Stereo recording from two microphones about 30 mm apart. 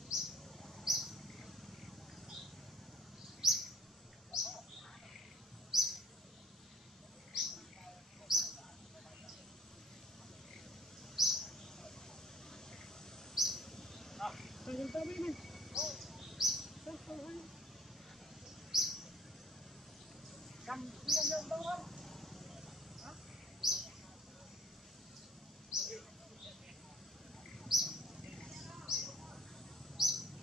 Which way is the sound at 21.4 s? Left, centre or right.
Centre.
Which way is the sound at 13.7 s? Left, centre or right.
Centre.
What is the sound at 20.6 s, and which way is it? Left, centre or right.
Bird, centre.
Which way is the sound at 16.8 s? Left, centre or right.
Centre.